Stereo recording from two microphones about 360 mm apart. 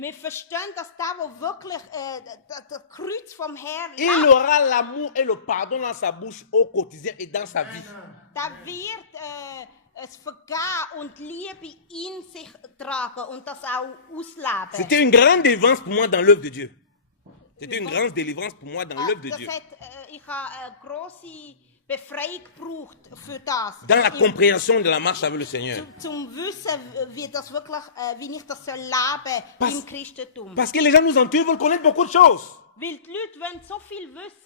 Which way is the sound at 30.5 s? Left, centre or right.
Left.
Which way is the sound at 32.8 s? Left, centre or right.
Centre.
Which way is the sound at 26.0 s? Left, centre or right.
Centre.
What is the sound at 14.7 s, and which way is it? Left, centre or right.
A man's voice, left.